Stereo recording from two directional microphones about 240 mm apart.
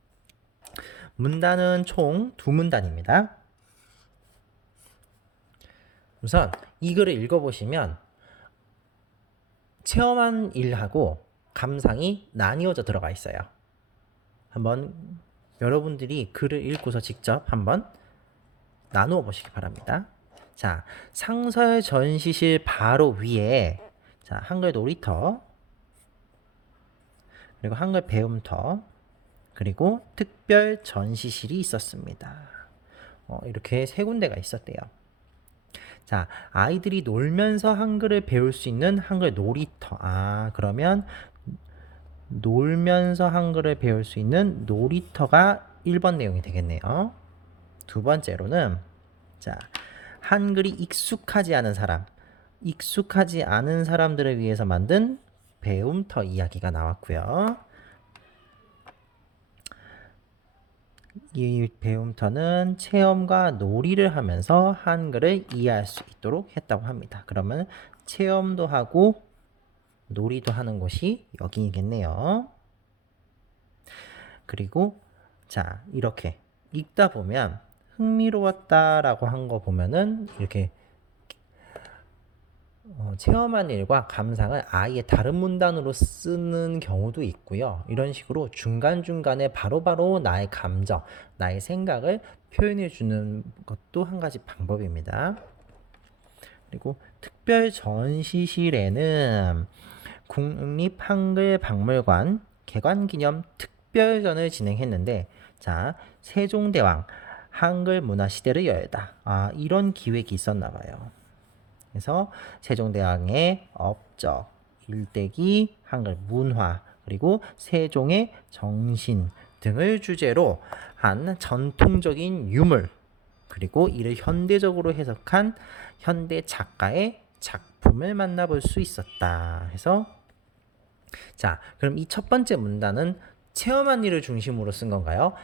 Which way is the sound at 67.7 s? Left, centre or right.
Right.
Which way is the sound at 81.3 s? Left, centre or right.
Right.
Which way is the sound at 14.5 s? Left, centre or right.
Right.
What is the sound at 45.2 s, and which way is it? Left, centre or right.
Speech, right.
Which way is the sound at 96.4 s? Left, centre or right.
Right.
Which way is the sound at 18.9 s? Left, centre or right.
Right.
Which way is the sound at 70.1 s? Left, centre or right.
Right.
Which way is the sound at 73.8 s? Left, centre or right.
Right.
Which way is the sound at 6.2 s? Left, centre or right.
Right.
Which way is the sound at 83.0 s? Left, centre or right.
Right.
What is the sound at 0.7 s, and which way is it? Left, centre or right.
Speech, right.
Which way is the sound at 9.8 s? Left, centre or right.
Right.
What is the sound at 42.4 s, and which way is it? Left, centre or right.
Speech, right.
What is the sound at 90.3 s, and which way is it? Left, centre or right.
Speech, right.